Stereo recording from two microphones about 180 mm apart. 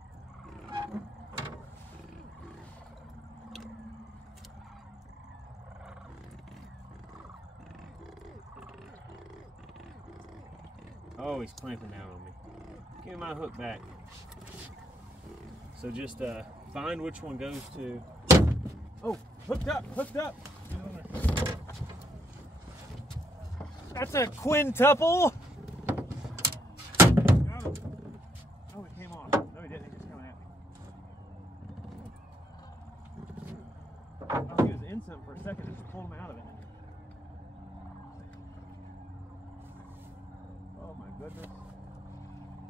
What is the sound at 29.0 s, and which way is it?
Door, 10° left (ahead or behind).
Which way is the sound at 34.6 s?
15° left (ahead or behind).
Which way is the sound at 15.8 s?
5° right (ahead or behind).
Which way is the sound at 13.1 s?
Centre (ahead or behind).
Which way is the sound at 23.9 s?
15° left (ahead or behind).